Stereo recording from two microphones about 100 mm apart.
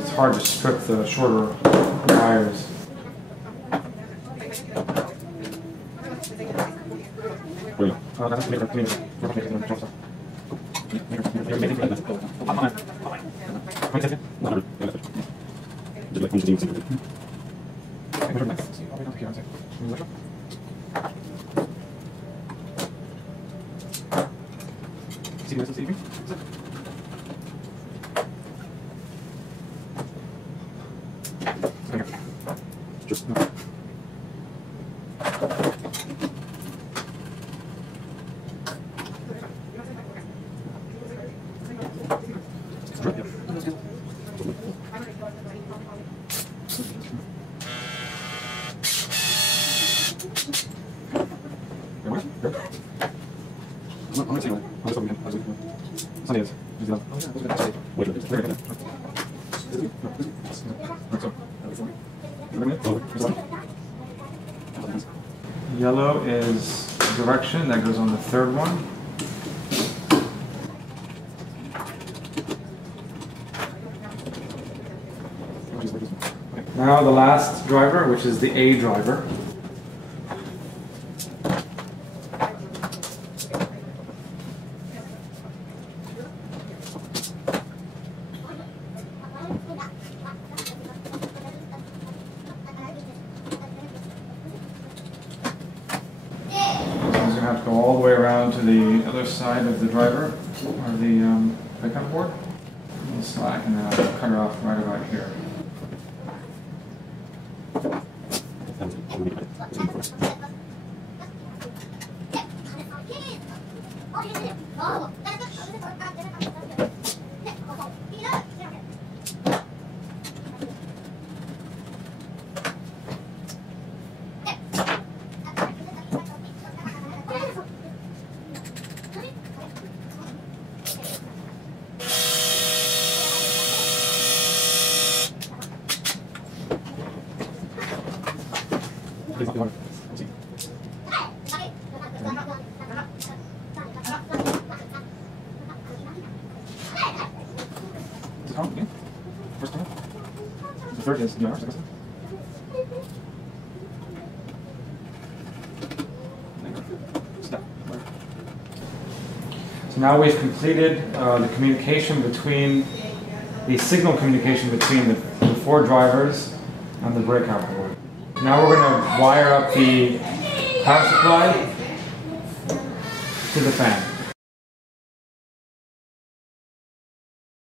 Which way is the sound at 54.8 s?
5° left (ahead or behind).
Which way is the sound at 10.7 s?
Centre (ahead or behind).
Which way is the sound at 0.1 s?
10° left (ahead or behind).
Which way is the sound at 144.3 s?
10° right (ahead or behind).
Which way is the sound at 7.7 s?
Centre (ahead or behind).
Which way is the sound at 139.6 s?
25° right (ahead or behind).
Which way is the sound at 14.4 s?
5° right (ahead or behind).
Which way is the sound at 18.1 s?
10° left (ahead or behind).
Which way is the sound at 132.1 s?
5° left (ahead or behind).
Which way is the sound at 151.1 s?
Centre (ahead or behind).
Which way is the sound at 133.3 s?
15° left (ahead or behind).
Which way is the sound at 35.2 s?
Centre (ahead or behind).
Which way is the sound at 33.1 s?
Centre (ahead or behind).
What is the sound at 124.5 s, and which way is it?
Sneeze, centre (ahead or behind).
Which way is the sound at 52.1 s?
Centre (ahead or behind).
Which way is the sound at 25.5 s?
Centre (ahead or behind).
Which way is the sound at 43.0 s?
20° left (ahead or behind).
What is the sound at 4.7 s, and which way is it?
Vehicle, 5° left (ahead or behind).